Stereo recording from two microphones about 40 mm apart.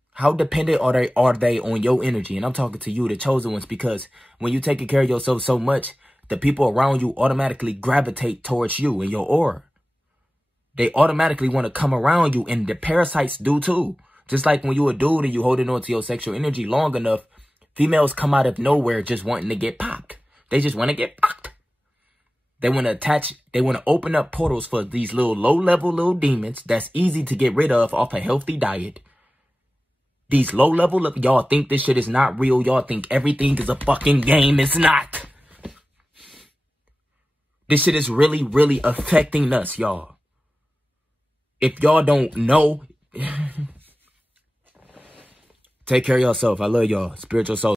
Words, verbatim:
How dependent are they, are they on your energy? And I'm talking to you, the chosen ones, because when you're taking care of yourself so much, the people around you automatically gravitate towards you and your aura. They automatically want to come around you, and the parasites do too. Just like when you a dude and you holding on to your sexual energy long enough, females come out of nowhere just wanting to get popped. They just want to get popped. They want to attach, they want to open up portals for these little low-level little demons that's easy to get rid of off a healthy diet. These low-level, y'all think this shit is not real. Y'all think everything is a fucking game. It's not. This shit is really, really affecting us, y'all. If y'all don't know, take care of yourself. I love y'all. Spiritual soul.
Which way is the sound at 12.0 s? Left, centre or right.
Right.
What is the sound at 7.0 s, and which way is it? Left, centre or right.
Speech, right.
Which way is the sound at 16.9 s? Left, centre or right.
Right.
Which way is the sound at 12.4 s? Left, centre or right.
Right.